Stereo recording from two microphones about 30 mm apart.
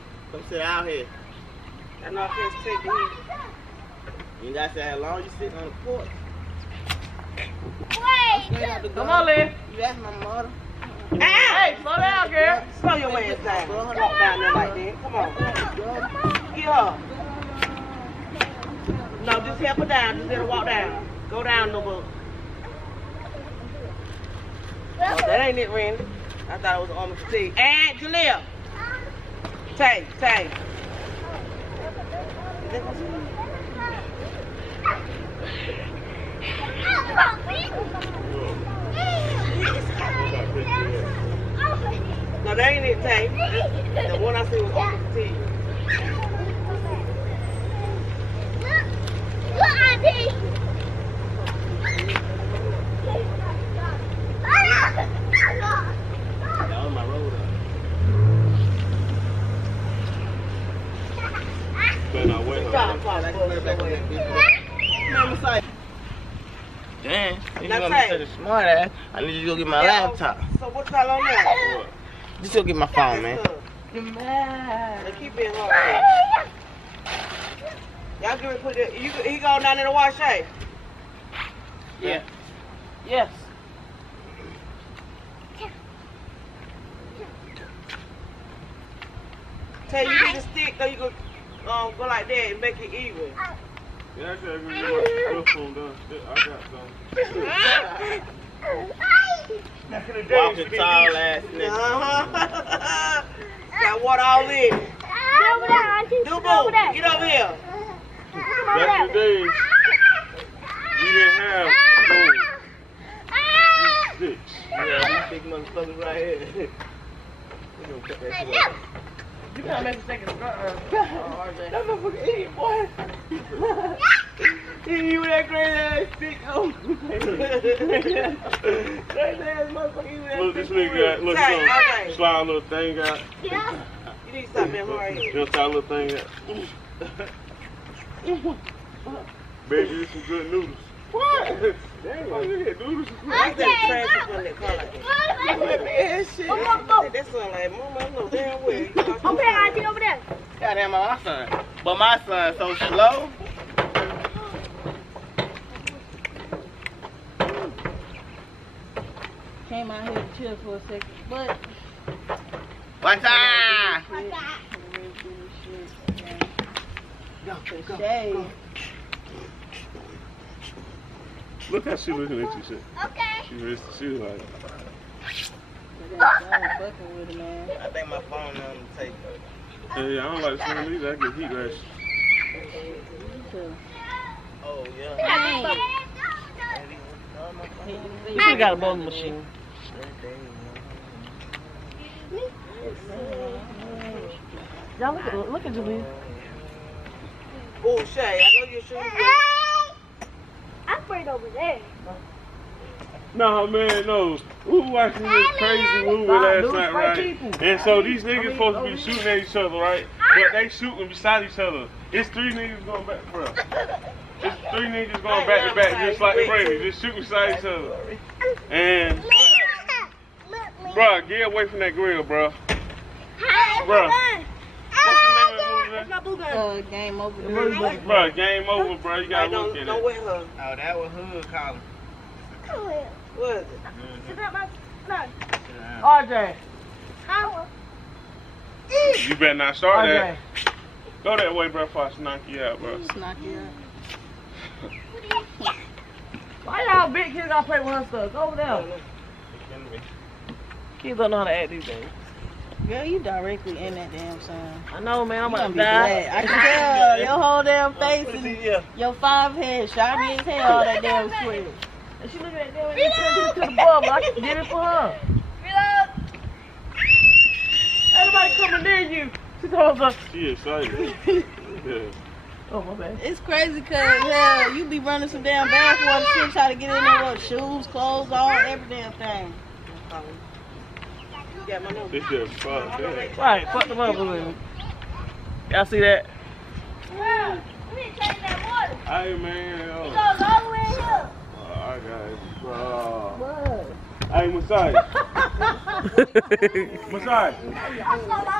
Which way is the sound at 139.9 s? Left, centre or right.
Centre.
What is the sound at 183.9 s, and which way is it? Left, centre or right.
Child singing, centre.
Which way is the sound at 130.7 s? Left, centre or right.
Right.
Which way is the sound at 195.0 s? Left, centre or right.
Left.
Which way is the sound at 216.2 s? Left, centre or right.
Centre.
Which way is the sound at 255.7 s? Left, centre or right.
Centre.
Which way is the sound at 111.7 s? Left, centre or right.
Left.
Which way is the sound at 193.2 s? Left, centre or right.
Centre.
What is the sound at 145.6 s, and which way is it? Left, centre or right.
Speech, right.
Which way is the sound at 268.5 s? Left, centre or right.
Centre.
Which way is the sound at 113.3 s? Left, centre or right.
Left.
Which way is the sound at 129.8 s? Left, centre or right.
Right.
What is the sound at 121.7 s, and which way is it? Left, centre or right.
Speech, centre.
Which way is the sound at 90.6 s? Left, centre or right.
Left.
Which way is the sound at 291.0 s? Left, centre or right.
Right.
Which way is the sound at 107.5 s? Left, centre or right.
Centre.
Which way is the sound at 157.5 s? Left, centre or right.
Right.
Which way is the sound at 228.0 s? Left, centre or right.
Centre.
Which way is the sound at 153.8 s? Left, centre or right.
Right.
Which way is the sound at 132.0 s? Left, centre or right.
Right.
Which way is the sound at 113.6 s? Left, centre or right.
Left.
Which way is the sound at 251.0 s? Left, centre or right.
Centre.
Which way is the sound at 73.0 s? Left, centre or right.
Right.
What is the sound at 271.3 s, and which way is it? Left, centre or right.
Speech, centre.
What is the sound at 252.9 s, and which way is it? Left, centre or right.
A woman's voice, right.